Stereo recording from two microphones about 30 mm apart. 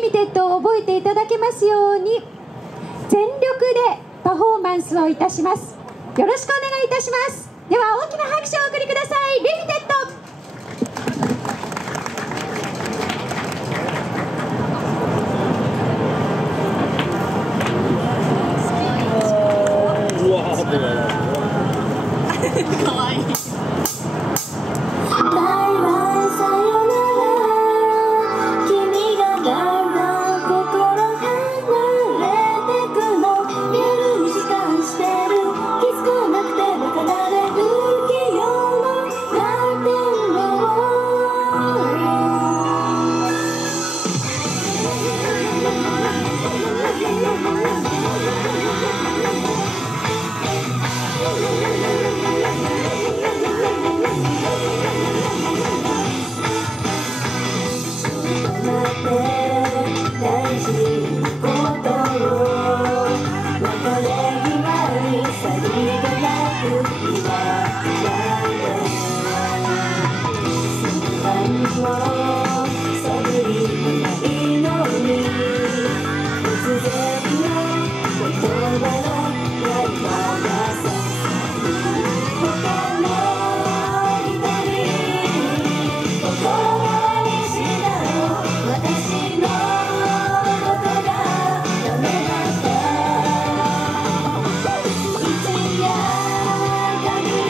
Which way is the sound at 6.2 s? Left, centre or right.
Right.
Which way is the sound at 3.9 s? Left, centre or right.
Centre.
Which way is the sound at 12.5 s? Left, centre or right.
Centre.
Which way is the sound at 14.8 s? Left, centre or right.
Centre.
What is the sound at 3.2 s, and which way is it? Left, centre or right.
A woman's voice, right.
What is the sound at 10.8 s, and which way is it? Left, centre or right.
Run, centre.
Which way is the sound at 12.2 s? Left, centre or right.
Centre.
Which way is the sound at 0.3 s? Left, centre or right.
Right.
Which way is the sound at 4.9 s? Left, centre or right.
Right.